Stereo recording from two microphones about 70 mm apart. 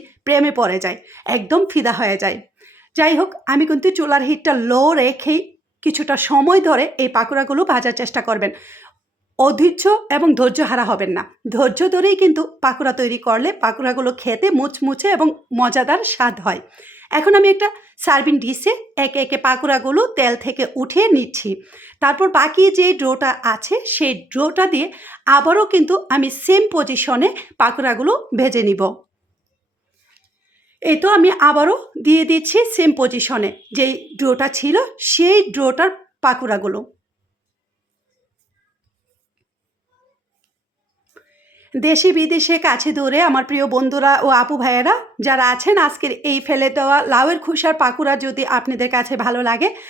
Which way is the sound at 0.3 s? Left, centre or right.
Right.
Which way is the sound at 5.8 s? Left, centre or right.
Right.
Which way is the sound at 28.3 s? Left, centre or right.
Right.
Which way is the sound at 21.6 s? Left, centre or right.
Right.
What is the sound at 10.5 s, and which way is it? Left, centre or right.
A woman's voice, right.